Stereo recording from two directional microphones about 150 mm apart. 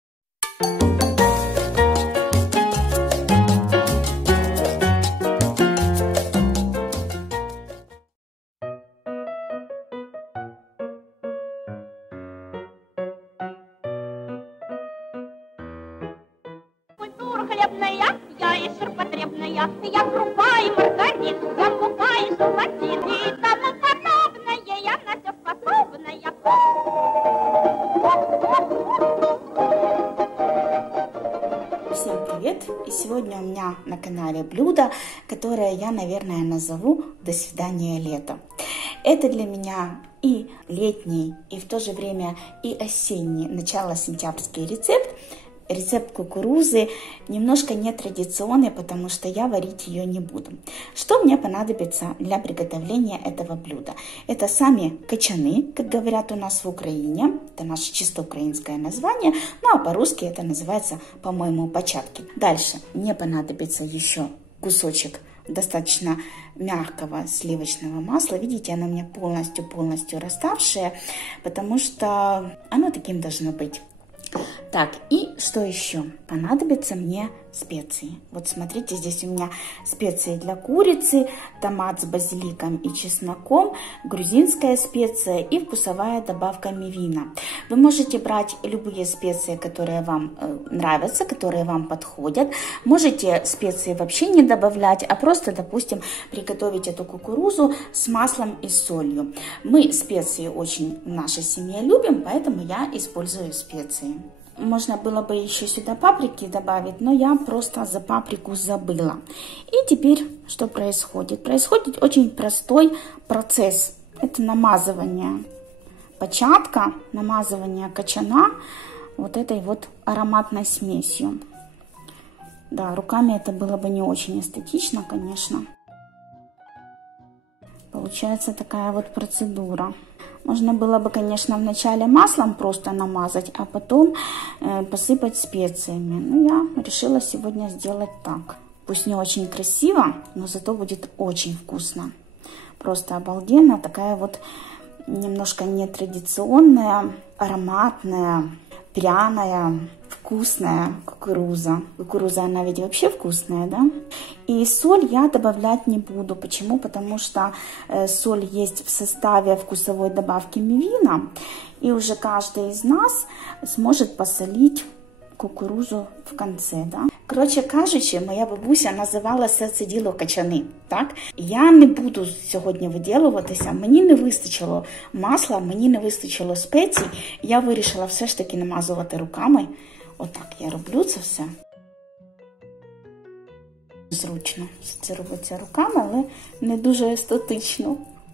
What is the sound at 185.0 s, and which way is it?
A woman's voice, 20° left (ahead or behind).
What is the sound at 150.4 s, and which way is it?
A woman's voice, 40° right (ahead or behind).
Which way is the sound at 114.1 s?
35° right (ahead or behind).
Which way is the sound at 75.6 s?
Centre (ahead or behind).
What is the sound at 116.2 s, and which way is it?
Speech, 35° right (ahead or behind).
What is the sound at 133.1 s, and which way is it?
A woman's voice, 10° right (ahead or behind).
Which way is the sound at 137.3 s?
40° right (ahead or behind).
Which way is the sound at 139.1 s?
35° right (ahead or behind).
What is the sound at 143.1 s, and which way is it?
A woman's voice, 40° right (ahead or behind).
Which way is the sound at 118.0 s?
30° right (ahead or behind).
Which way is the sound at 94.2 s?
Centre (ahead or behind).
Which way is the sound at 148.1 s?
40° right (ahead or behind).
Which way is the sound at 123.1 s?
40° right (ahead or behind).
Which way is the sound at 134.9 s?
45° right (ahead or behind).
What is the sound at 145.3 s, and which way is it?
A woman's voice, 40° right (ahead or behind).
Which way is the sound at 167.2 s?
5° left (ahead or behind).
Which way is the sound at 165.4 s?
40° right (ahead or behind).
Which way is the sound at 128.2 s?
40° right (ahead or behind).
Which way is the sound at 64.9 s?
5° left (ahead or behind).